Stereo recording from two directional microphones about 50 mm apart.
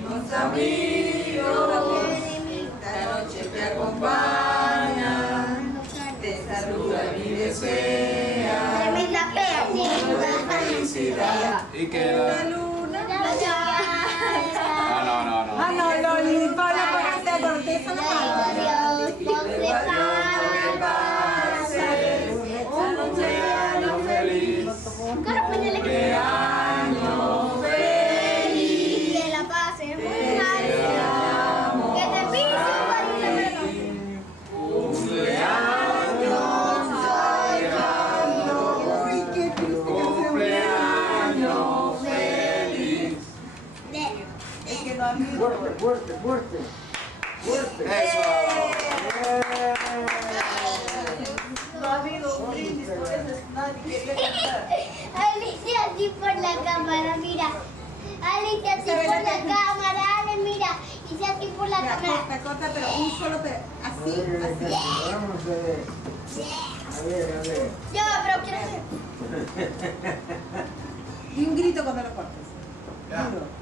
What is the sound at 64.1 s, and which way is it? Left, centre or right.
A woman's voice, left.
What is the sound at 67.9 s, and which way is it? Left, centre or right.
A woman's voice, centre.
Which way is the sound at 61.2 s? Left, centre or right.
Centre.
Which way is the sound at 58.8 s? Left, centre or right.
Centre.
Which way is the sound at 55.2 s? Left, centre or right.
Centre.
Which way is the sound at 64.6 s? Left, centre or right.
Centre.